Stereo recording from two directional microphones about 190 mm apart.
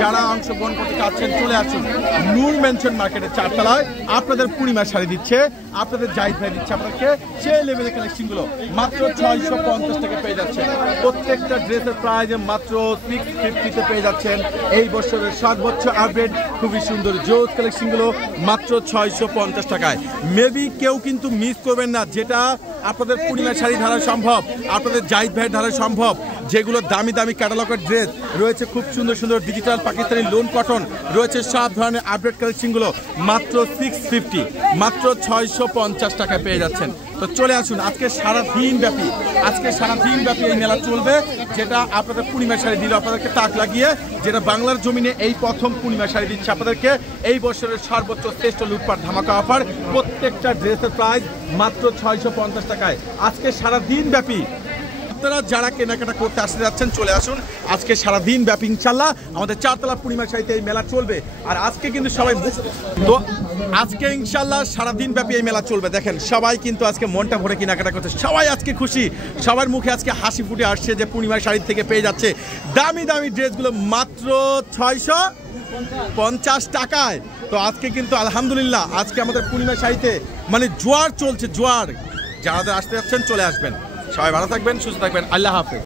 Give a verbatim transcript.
যারা অংশগ্রহণ করতে চাচ্ছেন চলে আসুন নূর মেনশন মার্কেটের চারতলায়। আপনাদের পূর্ণিমা শাড়ি দিচ্ছে, আপনাদের জাহিদ ভাই দিচ্ছে আপনাদেরকে সেই লেভেলের কালেকশনগুলো মাত্র ছয়শো পঞ্চাশ টাকা পেয়ে যাচ্ছেন। প্রত্যেকটা ড্রেসের প্রাইস মাত্র সিক্স ফিফটিতে পেয়ে যাচ্ছেন। এই বছরের সর্বোচ্চ আপডেট খুবই সুন্দর জোস কালেকশনগুলো মাত্র ছয়শো পঞ্চাশ টাকায়। মেবি কেউ কিন্তু মিস করবেন না, যেটা আপনাদের পূর্ণিমা শাড়ি ধারা সম্ভব, আপনাদের জাহিদ ভাইয়ের ধারা সম্ভব, যেগুলো দামি দামি ক্যাটালগের ড্রেস রয়েছে, খুব সুন্দর সুন্দর ডিজিটাল পাকিস্তানি লোন কটন রয়েছে, সব ধরনের আপডেট কালেকশনগুলো মাত্র সিক্স ফিফটি মাত্র ছয়শো পঞ্চাশ টাকায় পেয়ে যাচ্ছেন। তো চলে আসুন আজকে সারা দিন ব্যাপী আজকে সারা দিন ব্যাপী এই মেলা চলবে, যেটা আপনাদের পূর্ণিমা শাড়ি দিল আপনাদেরকে তাক লাগিয়ে, যেটা বাংলার জমিনে এই প্রথম পূর্ণিমা শাড়ি দিচ্ছে আপনাদেরকে এই বছরের সর্বোচ্চ শ্রেষ্ঠ লুটপাট ধামাকা অফার। প্রত্যেকটা ড্রেসের প্রাইস মাত্র ছয়শো পঞ্চাশ টাকায় আজকে সারা দিন ব্যাপী। আপনারা যারা কেনাকাটা করতে আসতে যাচ্ছেন চলে আসুন আজকে সারাদিন ব্যাপী ইনশাল্লাহ আমাদের চারতলা পূর্ণিমা শাড়িতে এই মেলা চলবে। আর আজকে কিন্তু সবাই তো আজকে ইনশাল্লাহ সারাদিন ব্যাপী এই মেলা চলবে। দেখেন সবাই কিন্তু আজকে মনটা ভরে কেনাকাটা করছে, সবাই আজকে খুশি, সবার মুখে আজকে হাসি ফুটে আসছে যে পূর্ণিমা শাড়ি থেকে পেয়ে যাচ্ছে দামি দামি ড্রেসগুলো মাত্র ছয়শো পঞ্চাশ টাকায়। তো আজকে কিন্তু আলহামদুলিল্লাহ আজকে আমাদের পূর্ণিমা শাড়িতে মানে জোয়ার চলছে, জোয়ার। যারা আসতে যাচ্ছেন চলে আসবেন। সবাই ভালো থাকবেন, সুস্থ থাকবেন, আল্লাহ হাফেজ।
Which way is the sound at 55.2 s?
5° right (ahead or behind).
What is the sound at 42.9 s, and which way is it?
Speech, 10° right (ahead or behind).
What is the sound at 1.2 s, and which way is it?
Speech, 5° right (ahead or behind).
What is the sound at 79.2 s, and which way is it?
Speech, 15° left (ahead or behind).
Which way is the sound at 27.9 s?
15° left (ahead or behind).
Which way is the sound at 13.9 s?
20° right (ahead or behind).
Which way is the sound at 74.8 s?
10° left (ahead or behind).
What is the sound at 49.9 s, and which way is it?
A man's voice, 10° left (ahead or behind).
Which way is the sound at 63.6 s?
5° right (ahead or behind).